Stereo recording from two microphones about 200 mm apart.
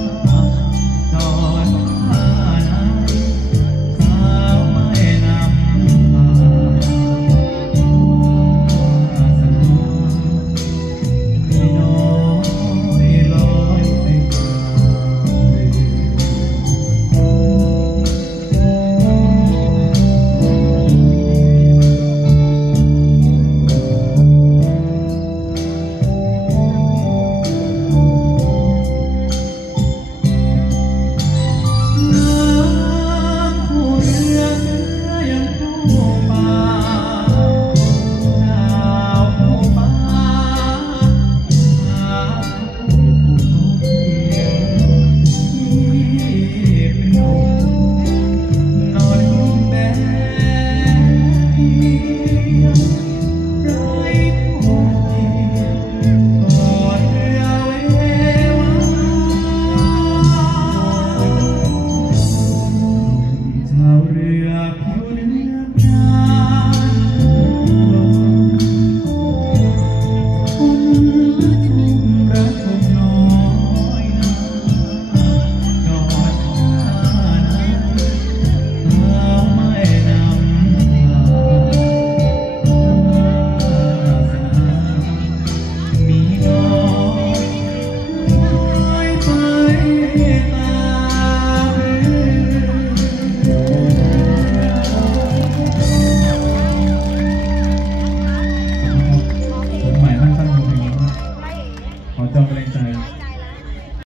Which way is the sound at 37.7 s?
50° right (ahead or behind).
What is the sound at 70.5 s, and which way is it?
Music, 50° right (ahead or behind).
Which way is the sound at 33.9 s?
55° right (ahead or behind).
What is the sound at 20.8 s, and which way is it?
Music, 55° right (ahead or behind).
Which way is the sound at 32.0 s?
50° right (ahead or behind).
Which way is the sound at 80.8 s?
50° right (ahead or behind).